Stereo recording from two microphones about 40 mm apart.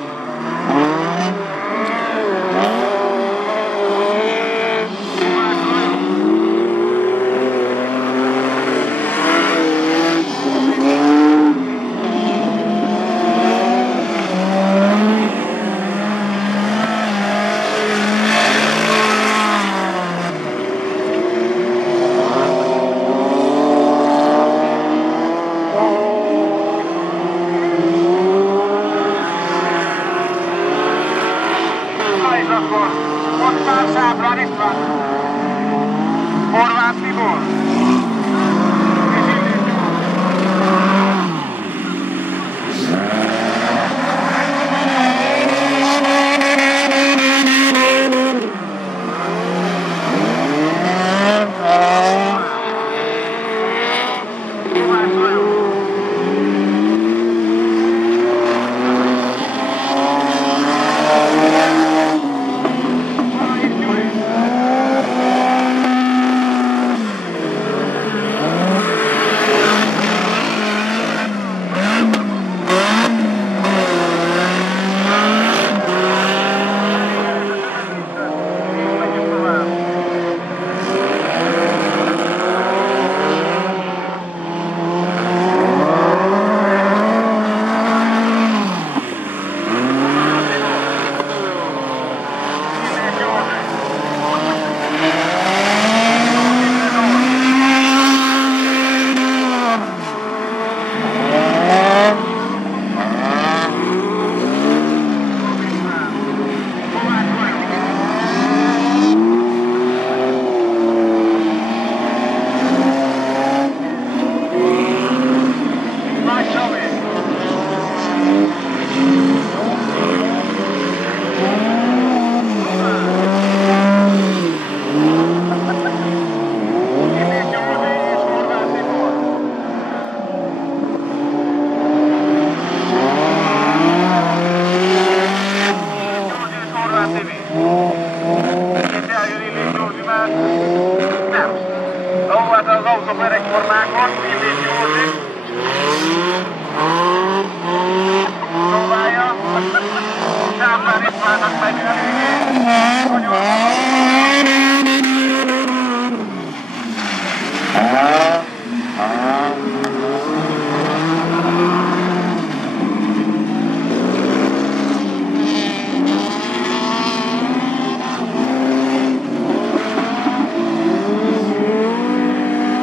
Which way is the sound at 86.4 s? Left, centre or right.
Centre.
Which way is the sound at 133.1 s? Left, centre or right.
Left.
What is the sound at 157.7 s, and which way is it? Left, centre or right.
Vehicle, centre.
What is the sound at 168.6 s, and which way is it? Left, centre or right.
Vehicle, left.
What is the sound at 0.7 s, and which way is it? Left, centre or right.
Vehicle, centre.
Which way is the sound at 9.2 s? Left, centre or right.
Left.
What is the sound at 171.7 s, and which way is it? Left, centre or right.
Vehicle, left.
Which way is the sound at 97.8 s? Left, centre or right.
Right.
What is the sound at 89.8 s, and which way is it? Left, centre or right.
Vehicle, right.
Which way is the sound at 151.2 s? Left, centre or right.
Centre.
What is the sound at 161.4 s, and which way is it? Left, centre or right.
Vehicle, left.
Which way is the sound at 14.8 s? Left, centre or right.
Right.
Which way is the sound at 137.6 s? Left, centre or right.
Right.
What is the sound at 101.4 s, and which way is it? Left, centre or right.
Vehicle, centre.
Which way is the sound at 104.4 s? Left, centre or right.
Left.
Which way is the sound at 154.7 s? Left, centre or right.
Right.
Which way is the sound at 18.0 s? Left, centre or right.
Centre.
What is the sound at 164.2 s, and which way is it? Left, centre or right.
Vehicle, left.